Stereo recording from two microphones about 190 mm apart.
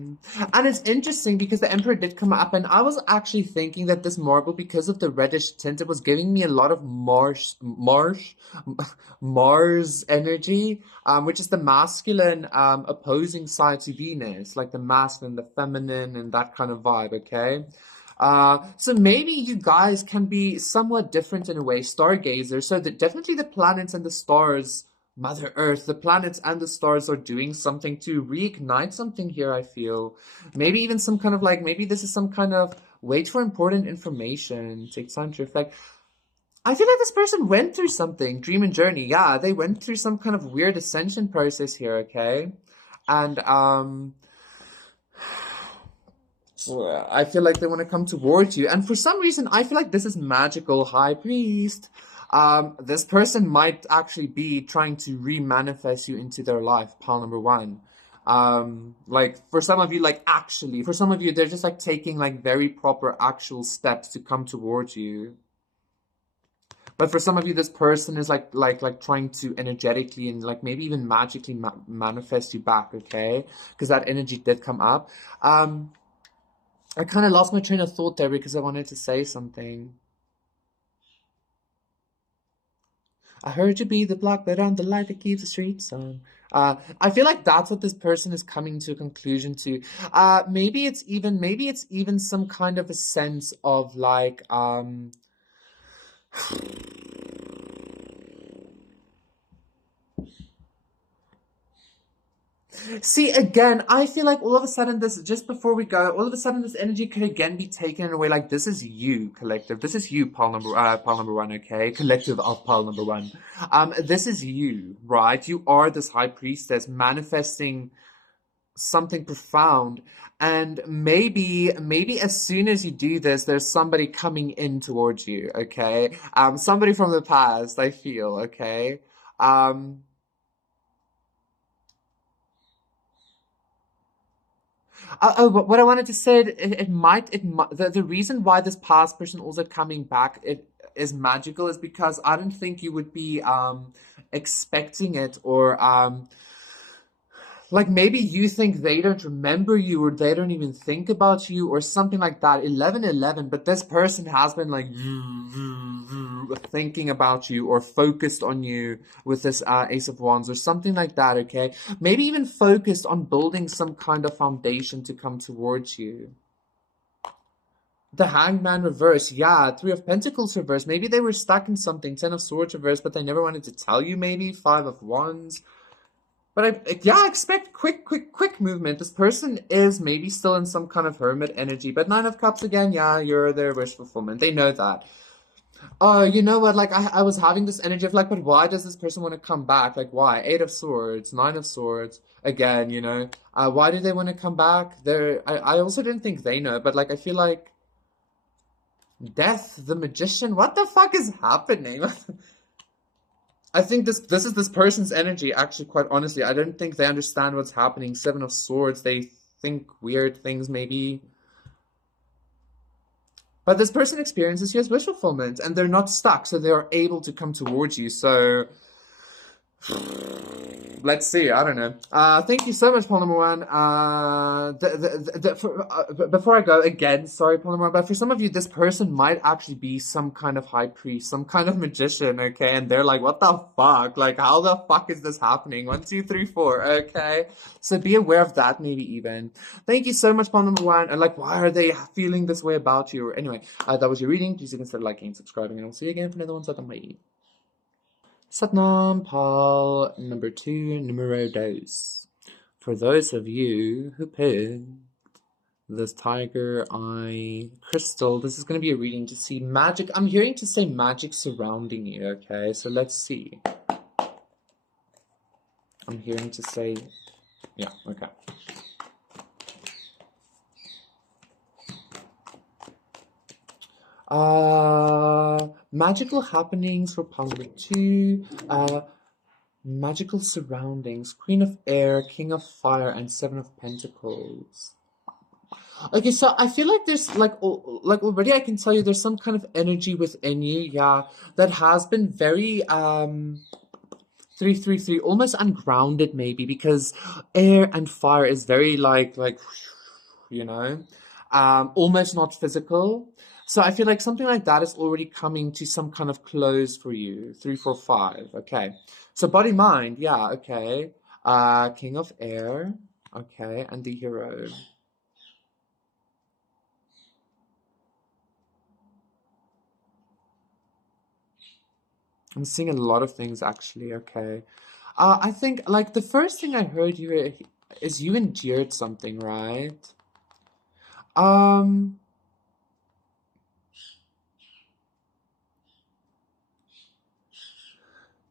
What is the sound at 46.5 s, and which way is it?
Speech, 20° right (ahead or behind).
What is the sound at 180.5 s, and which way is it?
A man's voice, 15° right (ahead or behind).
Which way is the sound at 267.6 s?
20° right (ahead or behind).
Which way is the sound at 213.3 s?
20° right (ahead or behind).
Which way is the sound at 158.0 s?
15° right (ahead or behind).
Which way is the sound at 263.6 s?
Centre (ahead or behind).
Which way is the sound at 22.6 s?
20° right (ahead or behind).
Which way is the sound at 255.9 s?
15° right (ahead or behind).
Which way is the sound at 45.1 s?
15° right (ahead or behind).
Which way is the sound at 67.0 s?
15° right (ahead or behind).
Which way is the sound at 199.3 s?
20° right (ahead or behind).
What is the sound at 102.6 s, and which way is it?
A woman's voice, 15° right (ahead or behind).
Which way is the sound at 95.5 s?
15° right (ahead or behind).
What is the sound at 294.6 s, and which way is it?
Speech, 20° right (ahead or behind).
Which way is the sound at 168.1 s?
20° right (ahead or behind).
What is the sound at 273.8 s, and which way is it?
Mantra, 20° right (ahead or behind).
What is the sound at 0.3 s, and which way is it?
Speech, 15° right (ahead or behind).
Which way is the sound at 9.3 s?
15° right (ahead or behind).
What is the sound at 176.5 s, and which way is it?
Speech, 15° right (ahead or behind).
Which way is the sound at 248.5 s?
20° right (ahead or behind).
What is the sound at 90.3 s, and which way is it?
A woman's voice, 15° right (ahead or behind).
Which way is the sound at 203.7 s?
15° right (ahead or behind).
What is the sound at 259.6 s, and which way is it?
Speech, 20° right (ahead or behind).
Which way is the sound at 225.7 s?
20° right (ahead or behind).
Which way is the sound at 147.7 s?
15° right (ahead or behind).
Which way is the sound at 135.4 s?
15° right (ahead or behind).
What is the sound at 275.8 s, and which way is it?
Speech, 15° right (ahead or behind).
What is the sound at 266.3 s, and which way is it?
Mantra, 15° right (ahead or behind).